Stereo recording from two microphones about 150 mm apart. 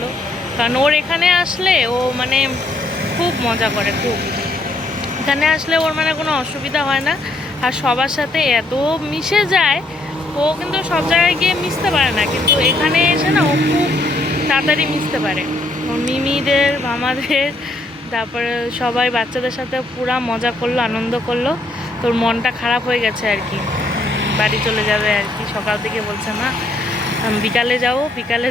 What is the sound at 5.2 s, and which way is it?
Speech, centre (ahead or behind).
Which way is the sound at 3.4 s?
5° right (ahead or behind).